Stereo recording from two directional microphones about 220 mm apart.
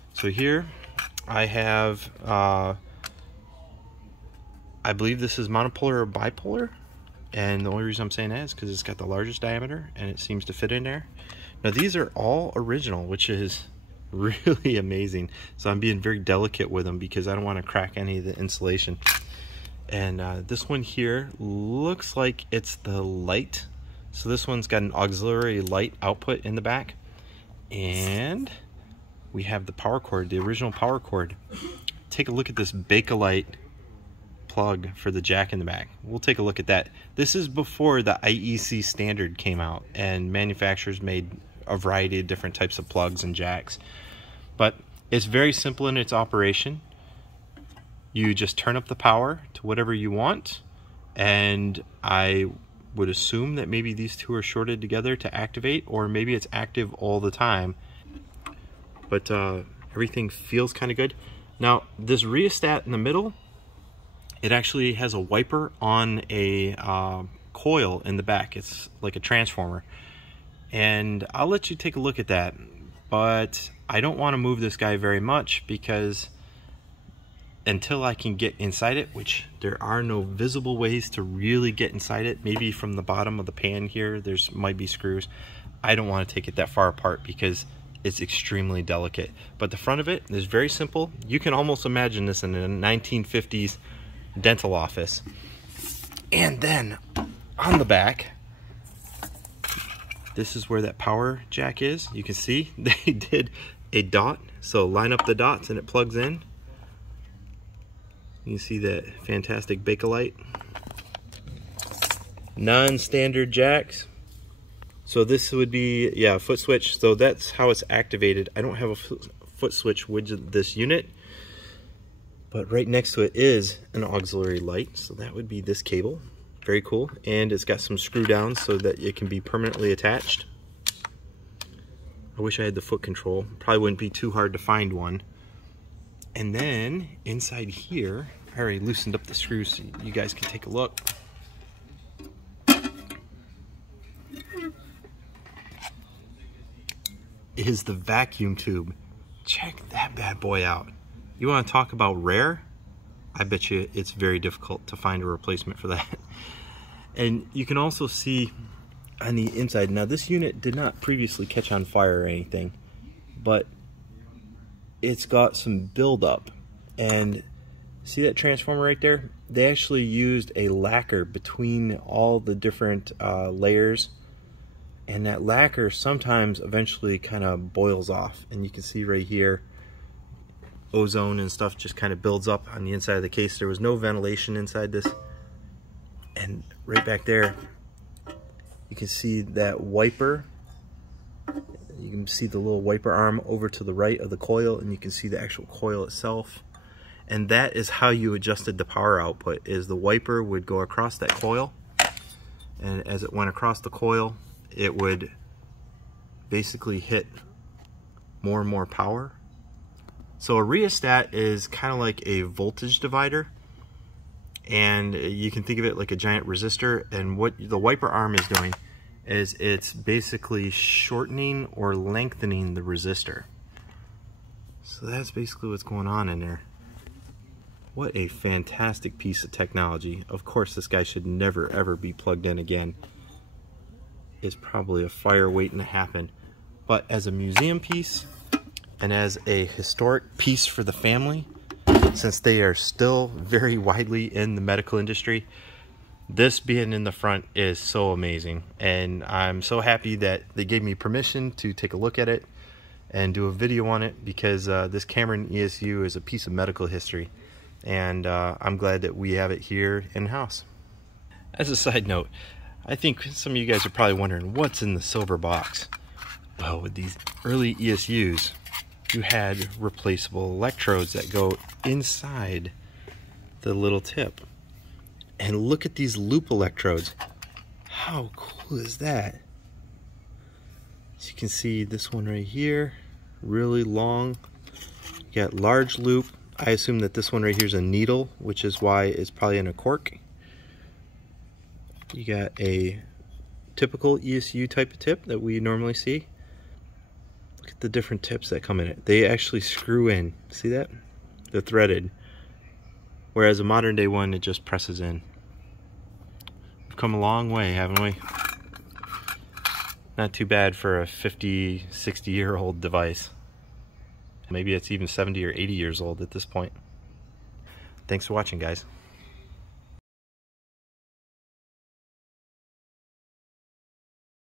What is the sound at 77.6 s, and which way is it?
Speech, 5° right (ahead or behind).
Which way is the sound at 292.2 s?
5° right (ahead or behind).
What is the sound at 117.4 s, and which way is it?
Speech, 10° right (ahead or behind).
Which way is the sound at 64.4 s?
10° right (ahead or behind).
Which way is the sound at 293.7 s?
60° right (ahead or behind).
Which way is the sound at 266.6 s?
5° right (ahead or behind).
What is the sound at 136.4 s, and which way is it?
Speech, 10° right (ahead or behind).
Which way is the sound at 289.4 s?
65° right (ahead or behind).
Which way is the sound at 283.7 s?
65° right (ahead or behind).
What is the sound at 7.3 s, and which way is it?
Speech, 15° right (ahead or behind).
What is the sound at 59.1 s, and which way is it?
Speech, 5° right (ahead or behind).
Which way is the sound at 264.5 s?
5° right (ahead or behind).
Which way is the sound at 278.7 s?
55° right (ahead or behind).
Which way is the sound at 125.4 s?
5° right (ahead or behind).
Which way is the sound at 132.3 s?
10° right (ahead or behind).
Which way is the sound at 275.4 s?
Centre (ahead or behind).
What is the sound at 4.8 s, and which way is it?
Speech, 10° right (ahead or behind).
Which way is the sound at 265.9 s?
20° right (ahead or behind).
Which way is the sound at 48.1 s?
5° right (ahead or behind).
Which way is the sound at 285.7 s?
65° right (ahead or behind).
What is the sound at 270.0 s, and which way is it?
Speech, 5° right (ahead or behind).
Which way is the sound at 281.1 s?
Centre (ahead or behind).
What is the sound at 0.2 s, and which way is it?
Speech, 10° right (ahead or behind).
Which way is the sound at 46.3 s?
5° right (ahead or behind).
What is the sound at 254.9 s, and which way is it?
Speech, 15° right (ahead or behind).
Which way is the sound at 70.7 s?
10° right (ahead or behind).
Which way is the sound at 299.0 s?
60° right (ahead or behind).